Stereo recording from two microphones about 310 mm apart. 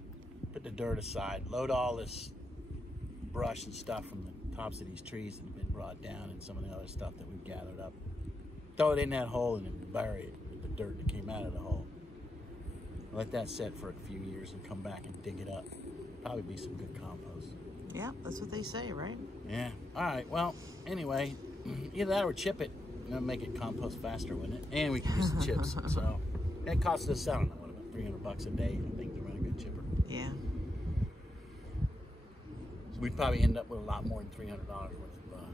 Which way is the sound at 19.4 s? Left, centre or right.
Centre.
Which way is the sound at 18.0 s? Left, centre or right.
Centre.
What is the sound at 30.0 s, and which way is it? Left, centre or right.
Speech, centre.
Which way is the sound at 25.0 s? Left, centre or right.
Centre.